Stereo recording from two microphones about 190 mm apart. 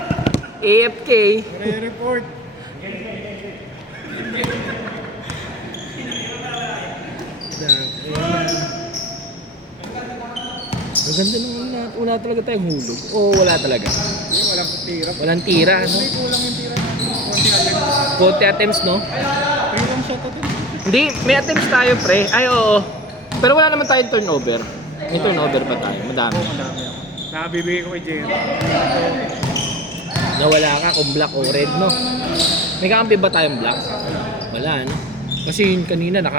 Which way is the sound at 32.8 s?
45° right (ahead or behind).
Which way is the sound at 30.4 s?
45° right (ahead or behind).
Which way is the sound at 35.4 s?
50° right (ahead or behind).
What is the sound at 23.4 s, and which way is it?
A man's voice, 20° left (ahead or behind).